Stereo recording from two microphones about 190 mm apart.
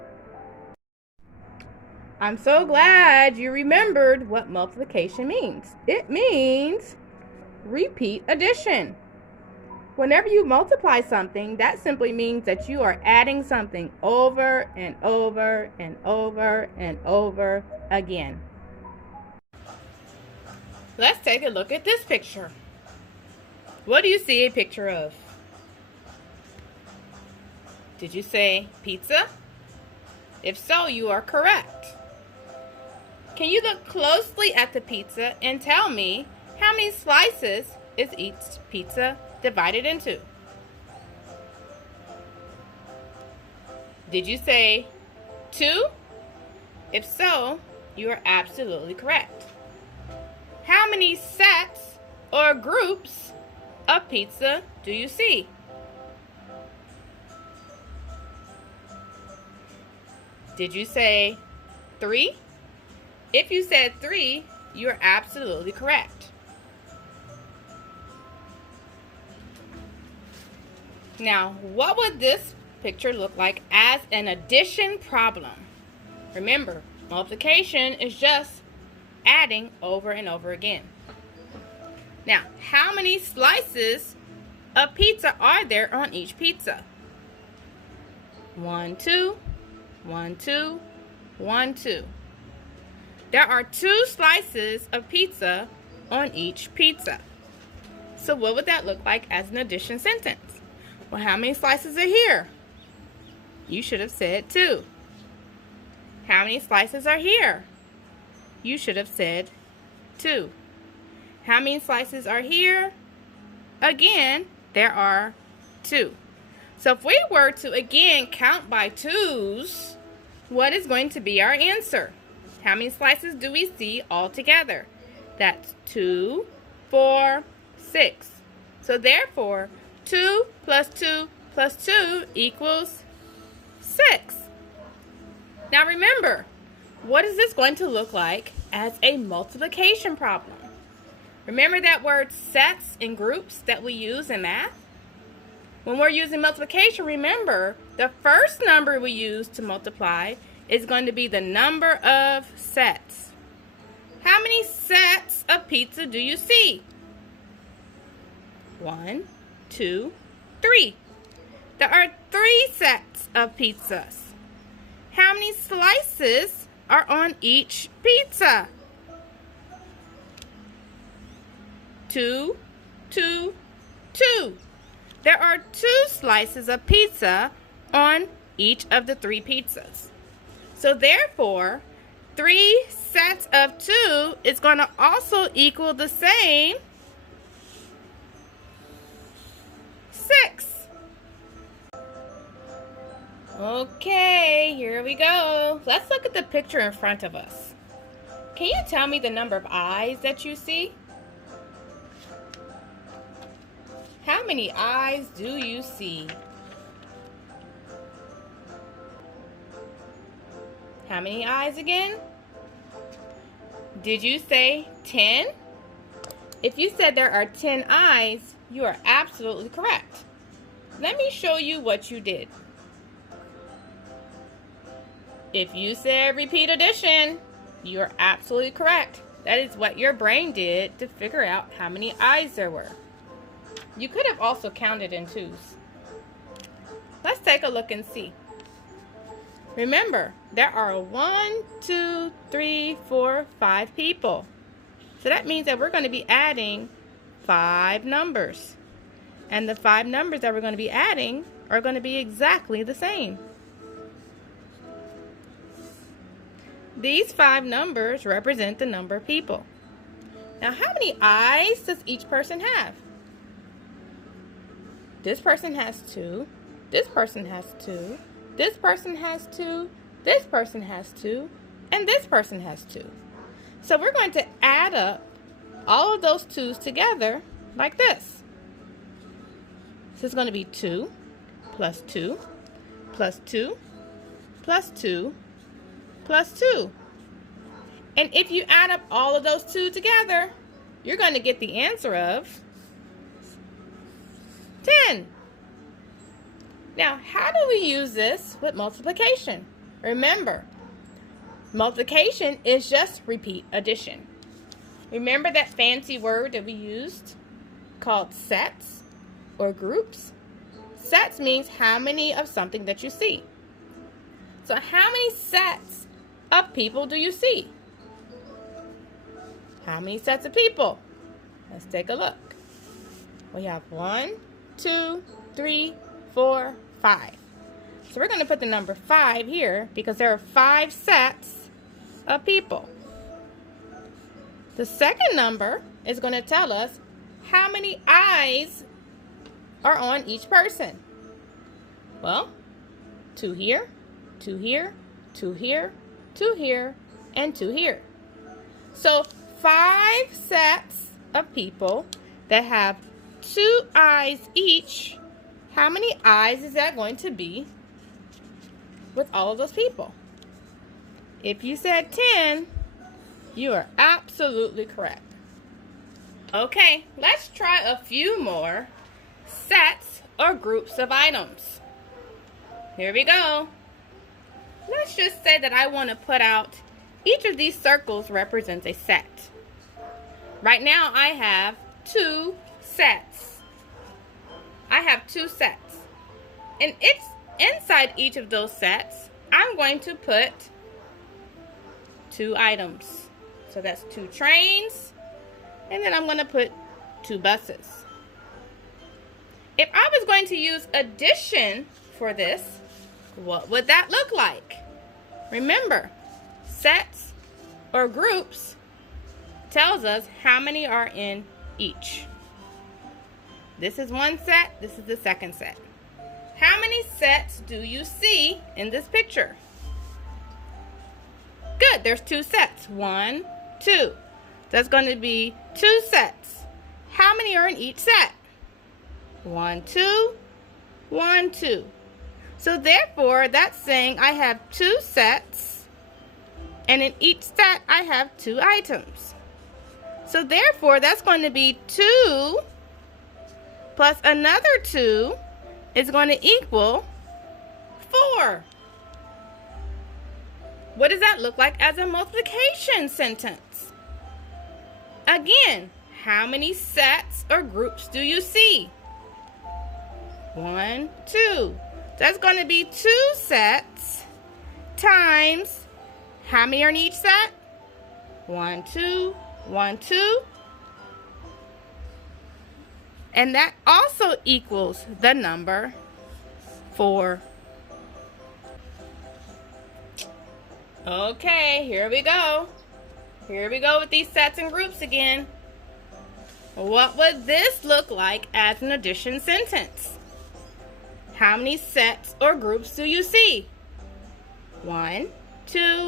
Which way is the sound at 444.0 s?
50° left (ahead or behind).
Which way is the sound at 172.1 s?
45° left (ahead or behind).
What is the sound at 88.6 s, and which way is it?
A woman's voice, 35° left (ahead or behind).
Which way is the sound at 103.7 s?
50° left (ahead or behind).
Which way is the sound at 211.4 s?
35° left (ahead or behind).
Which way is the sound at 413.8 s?
35° left (ahead or behind).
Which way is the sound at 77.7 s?
30° left (ahead or behind).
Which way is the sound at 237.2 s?
35° left (ahead or behind).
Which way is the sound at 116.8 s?
50° left (ahead or behind).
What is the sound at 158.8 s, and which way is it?
A woman's voice, 40° left (ahead or behind).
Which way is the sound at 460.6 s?
40° left (ahead or behind).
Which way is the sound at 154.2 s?
45° left (ahead or behind).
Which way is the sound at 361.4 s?
30° left (ahead or behind).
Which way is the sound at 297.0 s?
30° left (ahead or behind).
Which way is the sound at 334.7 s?
35° left (ahead or behind).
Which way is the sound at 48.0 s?
50° left (ahead or behind).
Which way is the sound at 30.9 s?
35° left (ahead or behind).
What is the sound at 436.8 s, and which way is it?
A woman's voice, 50° left (ahead or behind).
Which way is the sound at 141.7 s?
40° left (ahead or behind).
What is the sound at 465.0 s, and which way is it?
A woman's voice, 50° left (ahead or behind).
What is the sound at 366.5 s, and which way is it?
A woman's voice, 45° left (ahead or behind).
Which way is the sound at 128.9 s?
40° left (ahead or behind).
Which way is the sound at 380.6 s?
40° left (ahead or behind).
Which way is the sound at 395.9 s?
40° left (ahead or behind).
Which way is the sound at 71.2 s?
35° left (ahead or behind).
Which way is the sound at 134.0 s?
50° left (ahead or behind).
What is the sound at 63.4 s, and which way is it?
A woman's voice, 45° left (ahead or behind).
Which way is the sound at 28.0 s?
35° left (ahead or behind).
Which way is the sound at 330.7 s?
30° left (ahead or behind).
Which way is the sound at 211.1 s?
30° left (ahead or behind).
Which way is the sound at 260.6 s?
35° left (ahead or behind).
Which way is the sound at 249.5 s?
40° left (ahead or behind).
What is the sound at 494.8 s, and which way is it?
A woman's voice, 35° left (ahead or behind).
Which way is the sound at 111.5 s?
45° left (ahead or behind).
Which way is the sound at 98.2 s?
45° left (ahead or behind).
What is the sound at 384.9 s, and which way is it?
A woman's voice, 50° left (ahead or behind).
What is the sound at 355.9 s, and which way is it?
A woman's voice, 35° left (ahead or behind).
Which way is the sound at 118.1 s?
40° left (ahead or behind).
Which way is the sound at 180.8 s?
45° left (ahead or behind).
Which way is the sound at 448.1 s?
45° left (ahead or behind).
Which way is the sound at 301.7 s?
30° left (ahead or behind).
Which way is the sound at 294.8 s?
40° left (ahead or behind).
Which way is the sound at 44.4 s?
40° left (ahead or behind).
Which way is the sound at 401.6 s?
40° left (ahead or behind).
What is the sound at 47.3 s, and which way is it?
Music, 40° left (ahead or behind).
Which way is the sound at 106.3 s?
45° left (ahead or behind).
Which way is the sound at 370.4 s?
30° left (ahead or behind).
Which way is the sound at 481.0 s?
35° left (ahead or behind).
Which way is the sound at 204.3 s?
35° left (ahead or behind).